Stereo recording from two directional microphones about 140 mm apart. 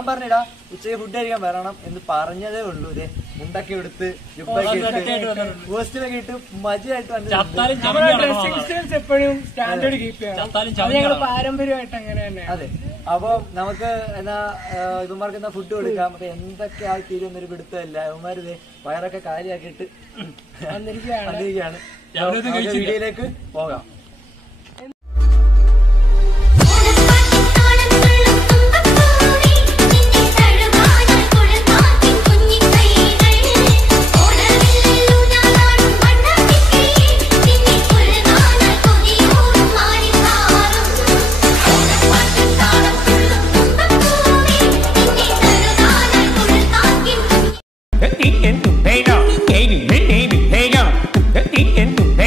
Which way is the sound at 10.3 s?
25° left (ahead or behind).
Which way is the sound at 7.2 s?
30° left (ahead or behind).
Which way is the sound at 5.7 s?
5° right (ahead or behind).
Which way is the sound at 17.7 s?
5° right (ahead or behind).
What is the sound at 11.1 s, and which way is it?
A man's voice, 15° left (ahead or behind).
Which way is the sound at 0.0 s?
Centre (ahead or behind).